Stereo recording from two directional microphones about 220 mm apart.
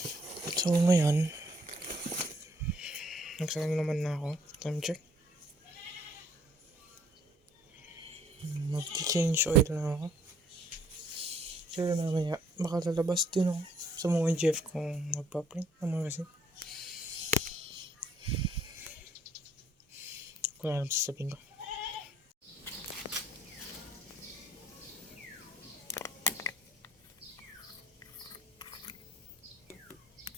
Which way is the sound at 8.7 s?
20° right (ahead or behind).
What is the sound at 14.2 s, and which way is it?
Speech, 5° right (ahead or behind).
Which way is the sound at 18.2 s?
25° right (ahead or behind).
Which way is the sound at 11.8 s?
20° right (ahead or behind).